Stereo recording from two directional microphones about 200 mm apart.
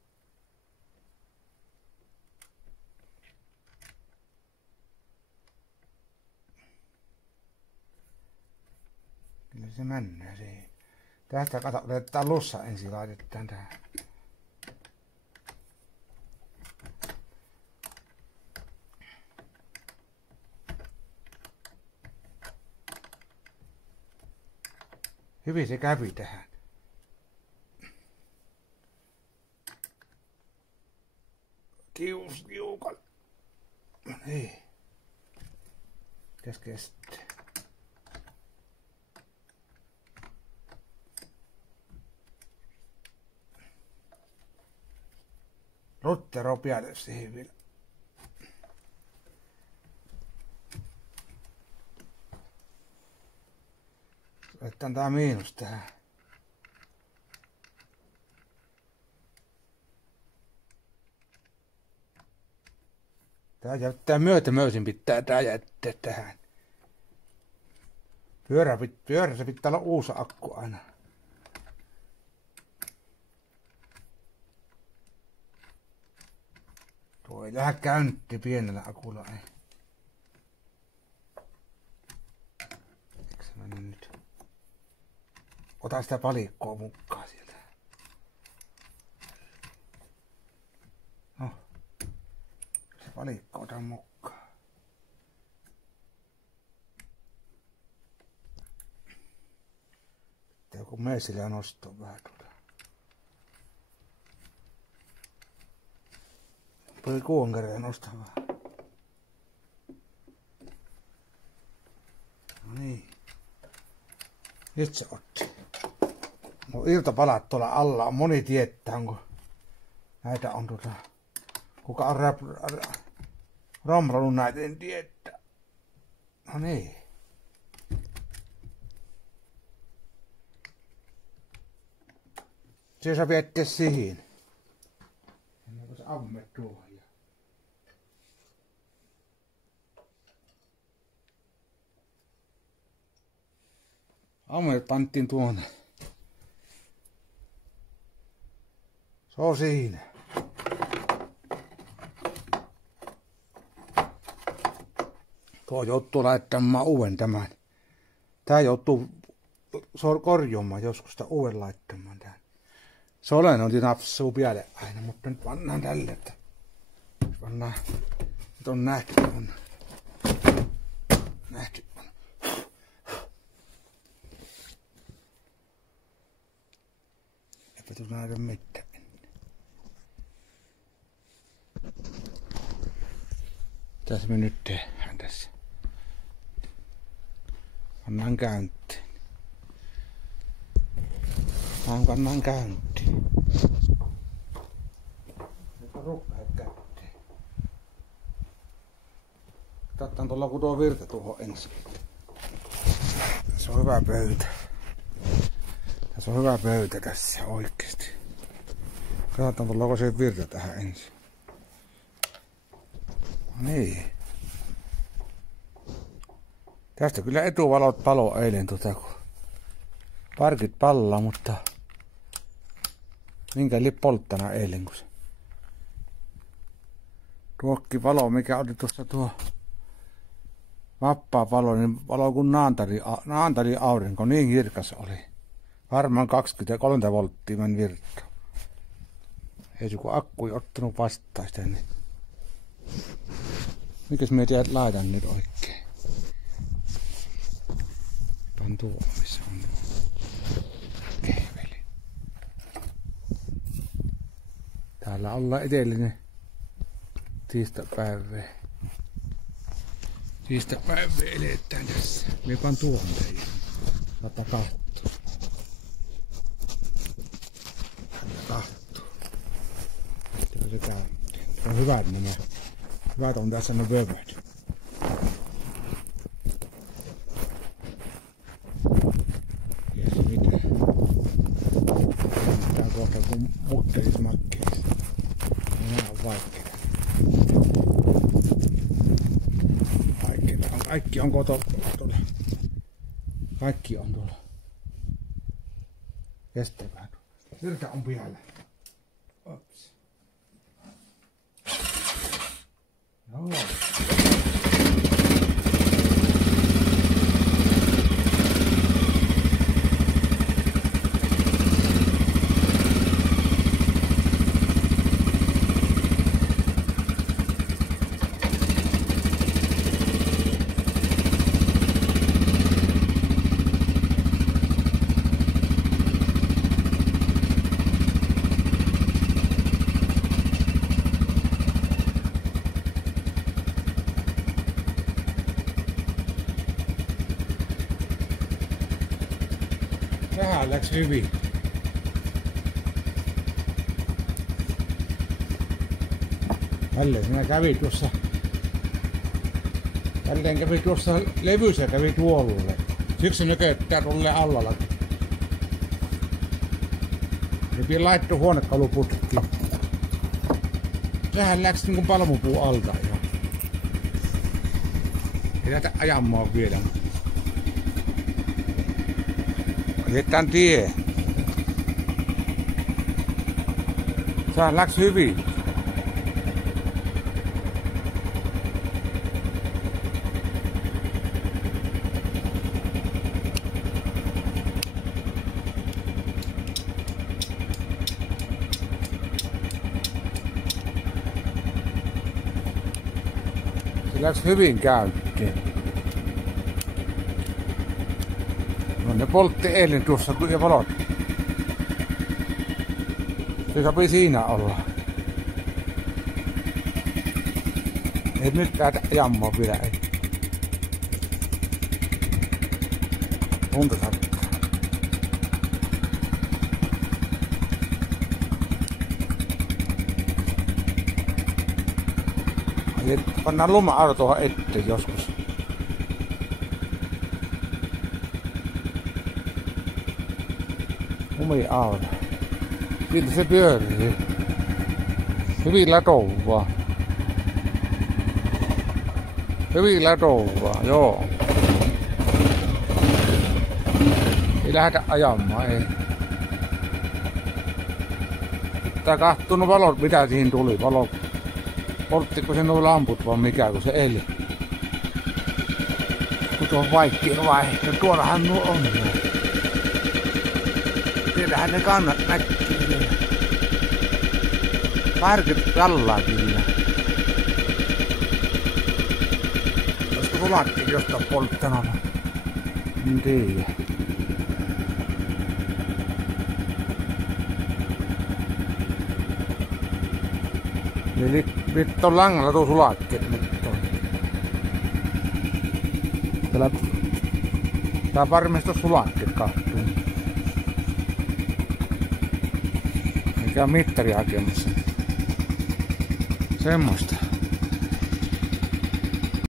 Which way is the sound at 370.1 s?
5° left (ahead or behind).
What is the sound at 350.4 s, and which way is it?
Speech, 30° left (ahead or behind).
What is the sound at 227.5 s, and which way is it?
A man's voice, 5° right (ahead or behind).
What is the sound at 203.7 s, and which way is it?
Speech, 15° right (ahead or behind).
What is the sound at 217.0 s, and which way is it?
A man's voice, 5° right (ahead or behind).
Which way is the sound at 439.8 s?
20° right (ahead or behind).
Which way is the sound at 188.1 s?
5° left (ahead or behind).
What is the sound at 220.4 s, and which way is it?
A man's voice, 10° right (ahead or behind).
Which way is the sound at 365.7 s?
50° left (ahead or behind).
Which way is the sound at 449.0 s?
15° right (ahead or behind).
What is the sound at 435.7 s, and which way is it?
Speech, 20° right (ahead or behind).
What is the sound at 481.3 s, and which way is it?
Speech, 5° right (ahead or behind).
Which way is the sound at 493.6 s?
15° right (ahead or behind).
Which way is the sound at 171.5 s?
15° left (ahead or behind).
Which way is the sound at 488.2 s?
10° right (ahead or behind).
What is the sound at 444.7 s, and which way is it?
Speech, 20° right (ahead or behind).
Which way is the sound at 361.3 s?
30° left (ahead or behind).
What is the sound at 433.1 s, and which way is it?
Speech, 15° right (ahead or behind).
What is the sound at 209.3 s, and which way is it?
Speech, 5° right (ahead or behind).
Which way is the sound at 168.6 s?
15° left (ahead or behind).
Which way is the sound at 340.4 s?
35° left (ahead or behind).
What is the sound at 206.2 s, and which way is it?
Speech, 10° right (ahead or behind).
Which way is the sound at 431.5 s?
10° right (ahead or behind).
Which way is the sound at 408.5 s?
15° right (ahead or behind).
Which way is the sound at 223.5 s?
15° right (ahead or behind).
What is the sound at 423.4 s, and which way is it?
Speech, 15° right (ahead or behind).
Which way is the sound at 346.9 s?
30° left (ahead or behind).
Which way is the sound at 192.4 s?
5° left (ahead or behind).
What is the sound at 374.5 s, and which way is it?
Speech, 10° right (ahead or behind).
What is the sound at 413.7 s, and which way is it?
Speech, 15° right (ahead or behind).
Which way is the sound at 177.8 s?
30° left (ahead or behind).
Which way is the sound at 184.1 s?
15° left (ahead or behind).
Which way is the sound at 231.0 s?
10° right (ahead or behind).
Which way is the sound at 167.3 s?
10° left (ahead or behind).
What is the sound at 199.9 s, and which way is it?
Speech, centre (ahead or behind).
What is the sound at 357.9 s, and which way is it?
Speech, 35° left (ahead or behind).